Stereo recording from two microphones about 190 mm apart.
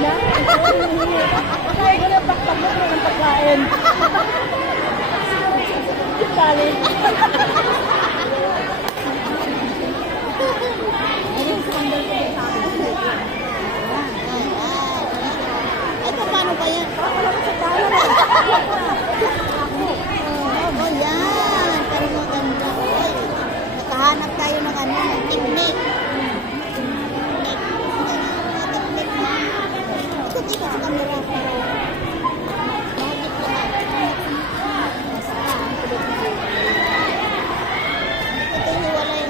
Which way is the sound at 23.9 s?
15° right (ahead or behind).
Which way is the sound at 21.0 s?
15° right (ahead or behind).